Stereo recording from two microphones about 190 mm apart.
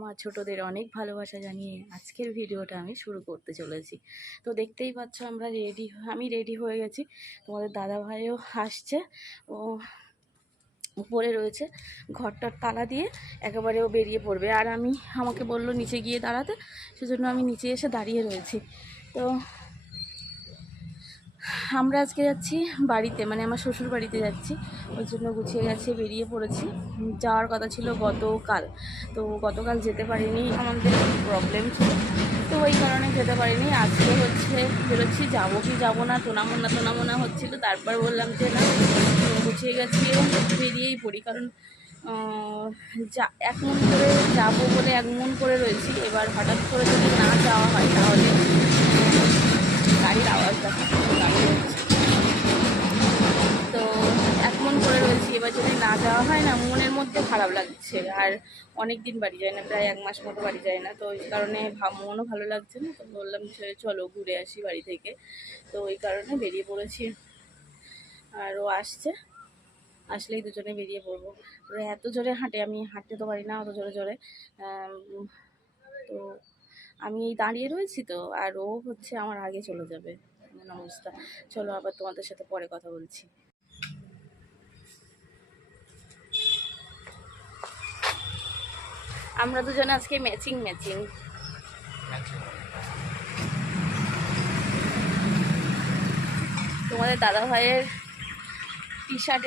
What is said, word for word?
আমার ছোটদের অনেক ভালোবাসা জানিয়ে আজকের ভিডিওটা আমি শুরু করতে চলেছি। তো দেখতেই পাচ্ছ আমরা রেডি আমি রেডি হয়ে গেছি, তোমাদের দাদা ভাইও আসছে, ও উপরে রয়েছে ঘরটার তালা দিয়ে একেবারে ও বেরিয়ে পড়বে। আর আমি আমাকে বললো নিচে গিয়ে দাঁড়াতে, সেজন্য আমি নিচে এসে দাঁড়িয়ে রয়েছি। তো আমরা আজকে যাচ্ছি বাড়িতে, মানে আমার শ্বশুর বাড়িতে যাচ্ছি, ওই জন্য গুছিয়ে গেছে বেরিয়ে পড়েছি। যাওয়ার কথা ছিল গতকাল, তো গতকাল যেতে পারিনি, আমাদের প্রবলেম ছিল, তো ওই কারণে যেতে পারিনি। আজকে হচ্ছে বেরোচ্ছি, যাবো কি যাবো না, তোনামোনা তোনামোনা হচ্ছিলো। তারপর বললাম যে না, গুছিয়ে গেছি এবং বেরিয়েই পড়ি, কারণ যা এক মন করে যাবো বলে এক মন করে রয়েছি। এবার হঠাৎ করে যদি না যাওয়া হয় তাহলে গাড়ির আওয়াজ দেখা গাড়ি হচ্ছে, তো এক মন করে রয়েছি। এবার যদি না যাওয়া হয় না, মনের মধ্যে খারাপ লাগছে। আর অনেক দিন বাড়ি যায় না, প্রায় এক মাস মতো বাড়ি যায় না, তো ওই কারণে মনও ভালো লাগছে না। তো বললাম চলো ঘুরে আসি বাড়ি থেকে, তো ওই কারণে বেরিয়ে পড়েছি। আর ও আসছে, আসলেই দুজনে বেরিয়ে পড়বো। এত জোরে হাঁটে, আমি হাঁটতে তো পারি না অত জোরে জোরে। তো আমি এই দাঁড়িয়ে রয়েছি তো, আর ও হচ্ছে আমার আগে চলে যাবে, এমন অবস্থা। চলো আবার তোমাদের সাথে পরে কথা বলছি। আমরা দুজনে আজকে ম্যাচিং ম্যাচিং তোমাদের দাদা ভাইয়ের টি শার্ট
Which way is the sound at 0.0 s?
15° right (ahead or behind).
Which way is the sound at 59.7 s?
20° right (ahead or behind).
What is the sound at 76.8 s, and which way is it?
Speech, 15° right (ahead or behind).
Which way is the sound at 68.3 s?
15° right (ahead or behind).